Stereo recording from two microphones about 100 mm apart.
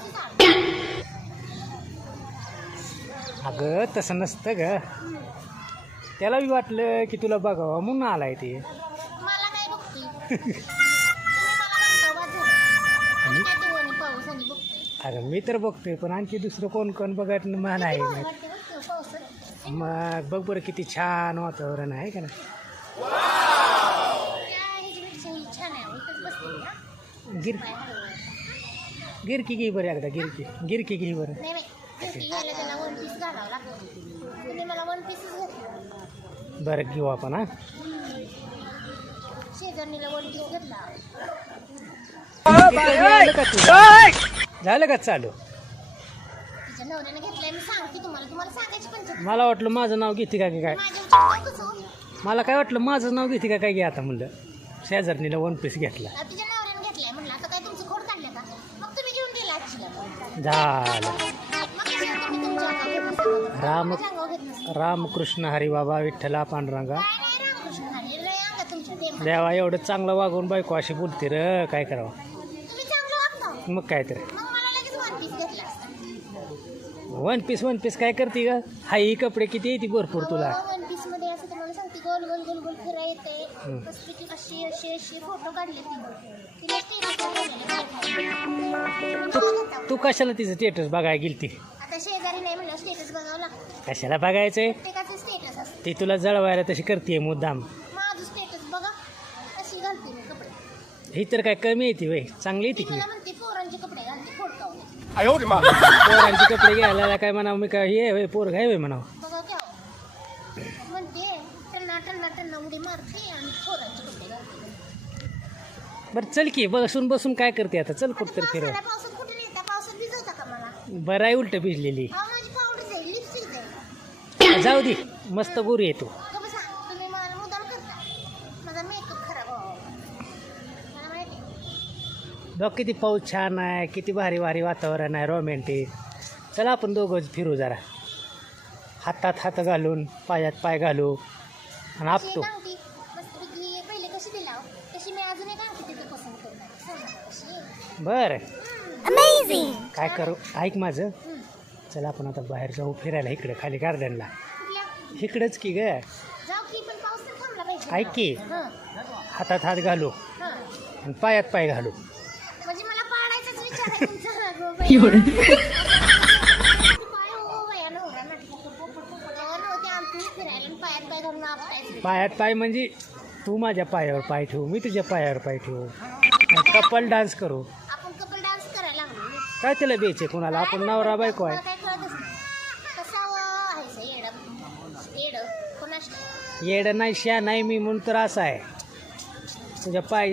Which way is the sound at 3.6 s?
5° right (ahead or behind).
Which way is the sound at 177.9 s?
35° left (ahead or behind).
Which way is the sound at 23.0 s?
Centre (ahead or behind).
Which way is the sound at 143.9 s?
35° left (ahead or behind).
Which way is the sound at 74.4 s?
30° left (ahead or behind).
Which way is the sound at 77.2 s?
Centre (ahead or behind).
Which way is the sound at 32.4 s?
35° left (ahead or behind).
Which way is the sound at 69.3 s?
5° right (ahead or behind).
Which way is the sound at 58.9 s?
35° left (ahead or behind).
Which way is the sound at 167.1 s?
40° left (ahead or behind).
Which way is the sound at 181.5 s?
30° left (ahead or behind).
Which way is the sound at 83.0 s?
40° left (ahead or behind).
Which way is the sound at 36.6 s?
10° right (ahead or behind).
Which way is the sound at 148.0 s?
5° right (ahead or behind).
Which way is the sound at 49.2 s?
5° right (ahead or behind).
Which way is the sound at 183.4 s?
30° left (ahead or behind).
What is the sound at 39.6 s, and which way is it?
A woman's voice, 35° left (ahead or behind).